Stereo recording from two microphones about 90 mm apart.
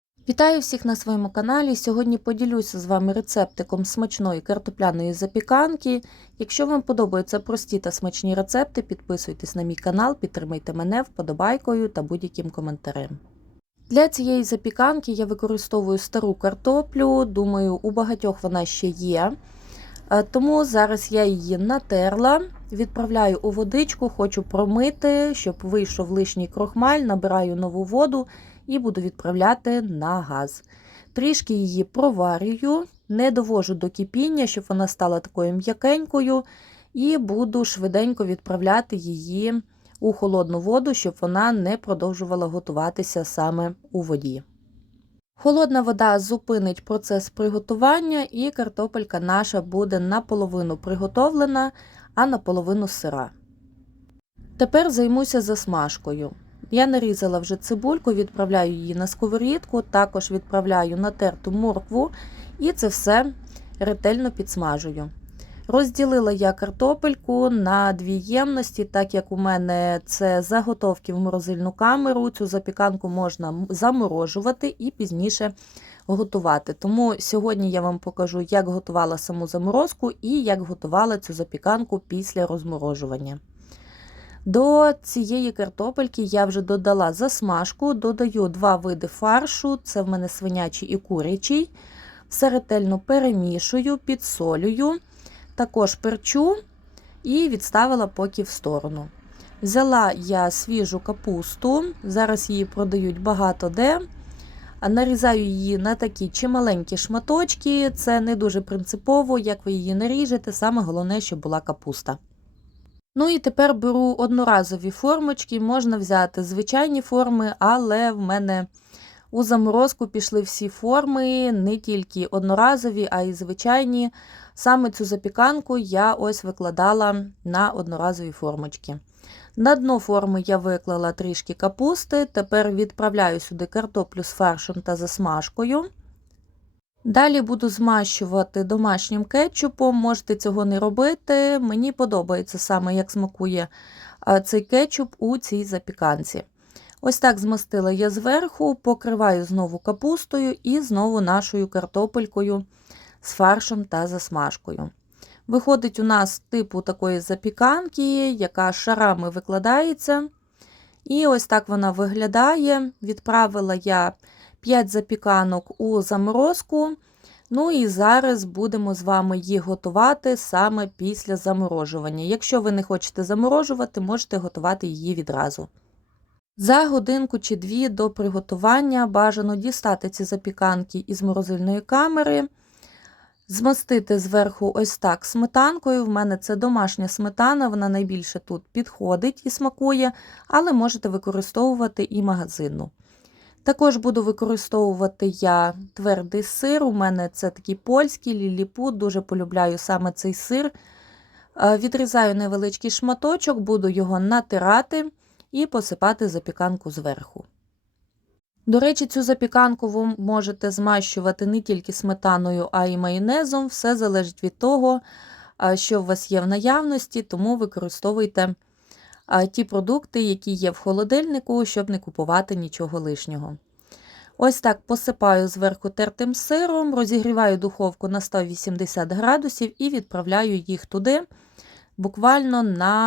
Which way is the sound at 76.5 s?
40° left (ahead or behind).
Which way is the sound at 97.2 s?
35° left (ahead or behind).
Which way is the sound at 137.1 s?
50° left (ahead or behind).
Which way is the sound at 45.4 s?
45° left (ahead or behind).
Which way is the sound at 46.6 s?
40° left (ahead or behind).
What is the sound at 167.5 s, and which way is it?
Speech, 40° left (ahead or behind).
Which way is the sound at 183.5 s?
40° left (ahead or behind).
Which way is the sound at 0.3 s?
50° left (ahead or behind).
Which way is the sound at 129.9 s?
35° left (ahead or behind).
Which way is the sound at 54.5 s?
50° left (ahead or behind).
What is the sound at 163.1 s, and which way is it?
Speech, 30° left (ahead or behind).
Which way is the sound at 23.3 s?
25° left (ahead or behind).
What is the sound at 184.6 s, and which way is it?
Speech, 30° left (ahead or behind).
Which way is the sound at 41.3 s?
35° left (ahead or behind).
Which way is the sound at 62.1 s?
40° left (ahead or behind).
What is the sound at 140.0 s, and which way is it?
Speech, 35° left (ahead or behind).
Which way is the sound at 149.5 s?
25° left (ahead or behind).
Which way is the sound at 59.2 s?
30° left (ahead or behind).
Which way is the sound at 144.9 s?
25° left (ahead or behind).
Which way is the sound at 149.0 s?
40° left (ahead or behind).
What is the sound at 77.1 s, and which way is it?
Speech, 40° left (ahead or behind).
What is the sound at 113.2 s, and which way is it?
Speech, 45° left (ahead or behind).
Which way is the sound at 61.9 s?
25° left (ahead or behind).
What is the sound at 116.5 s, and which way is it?
Speech, 40° left (ahead or behind).